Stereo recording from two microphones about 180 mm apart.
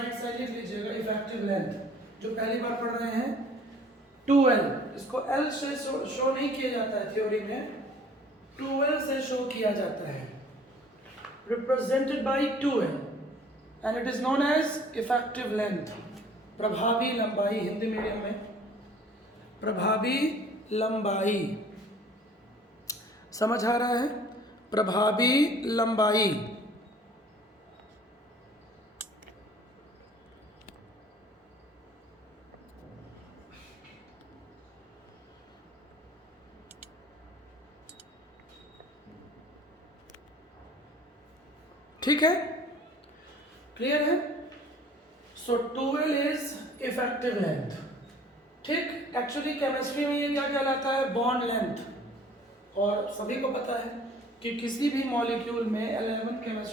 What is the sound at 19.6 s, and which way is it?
Mantra, 70° left (ahead or behind).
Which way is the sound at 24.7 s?
20° left (ahead or behind).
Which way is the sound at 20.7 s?
35° left (ahead or behind).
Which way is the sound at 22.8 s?
20° left (ahead or behind).